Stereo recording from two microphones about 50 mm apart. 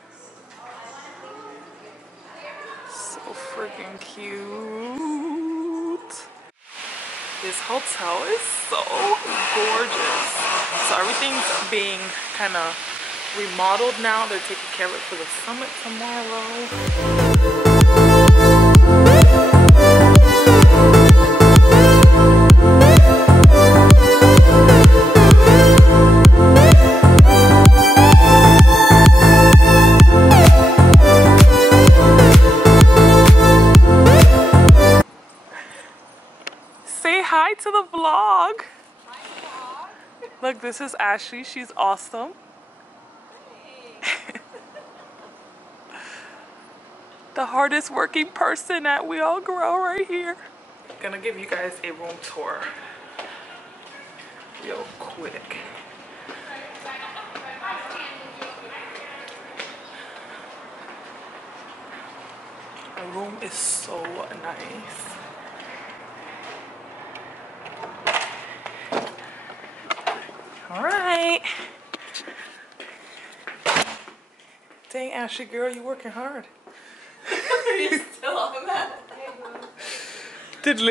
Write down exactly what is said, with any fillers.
So freaking cute. This hotel is so gorgeous. So everything's being kind of remodeled now. They're taking care of it for the summit tomorrow. Hi to the vlog. Hi, vlog. Look, this is Ashley. She's awesome. The hardest working person at We All Grow right here. Gonna give you guys a room tour real quick. The room is so nice. All right. Dang, Ashley girl, you working hard. Are you still on that? Did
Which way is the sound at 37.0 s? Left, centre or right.
Centre.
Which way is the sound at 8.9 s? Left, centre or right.
Left.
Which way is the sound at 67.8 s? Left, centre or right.
Right.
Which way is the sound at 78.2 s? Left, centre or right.
Centre.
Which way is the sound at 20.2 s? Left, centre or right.
Centre.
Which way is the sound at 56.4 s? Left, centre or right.
Centre.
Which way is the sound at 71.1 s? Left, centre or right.
Centre.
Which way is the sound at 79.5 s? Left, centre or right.
Centre.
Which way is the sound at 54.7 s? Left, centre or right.
Centre.